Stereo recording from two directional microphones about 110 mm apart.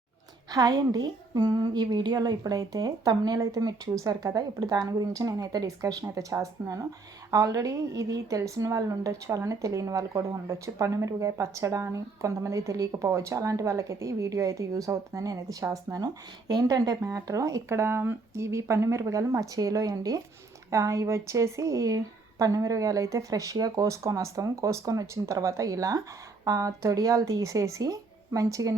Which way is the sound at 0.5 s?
35° right (ahead or behind).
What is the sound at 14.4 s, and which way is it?
Speech, 30° right (ahead or behind).